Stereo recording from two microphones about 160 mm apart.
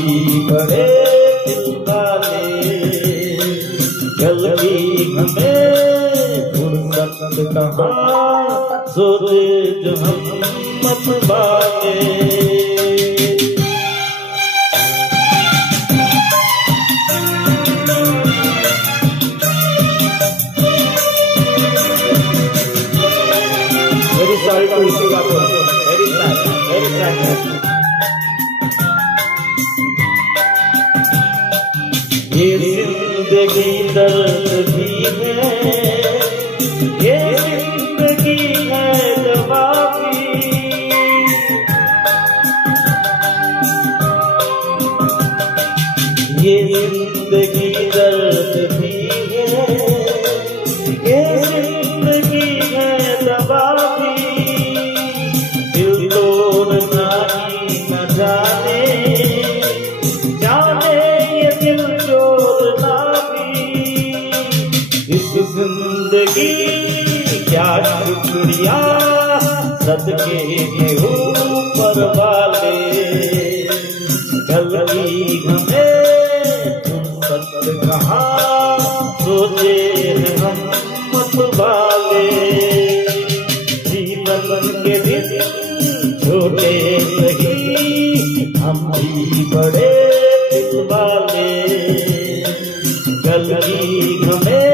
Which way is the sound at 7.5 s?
40° right (ahead or behind).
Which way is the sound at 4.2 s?
45° right (ahead or behind).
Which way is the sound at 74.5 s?
50° right (ahead or behind).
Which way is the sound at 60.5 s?
50° right (ahead or behind).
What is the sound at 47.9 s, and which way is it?
Music, 45° right (ahead or behind).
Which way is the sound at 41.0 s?
45° right (ahead or behind).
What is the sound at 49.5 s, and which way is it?
Music, 50° right (ahead or behind).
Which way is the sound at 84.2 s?
55° right (ahead or behind).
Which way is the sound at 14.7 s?
45° right (ahead or behind).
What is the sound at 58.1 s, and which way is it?
Music, 45° right (ahead or behind).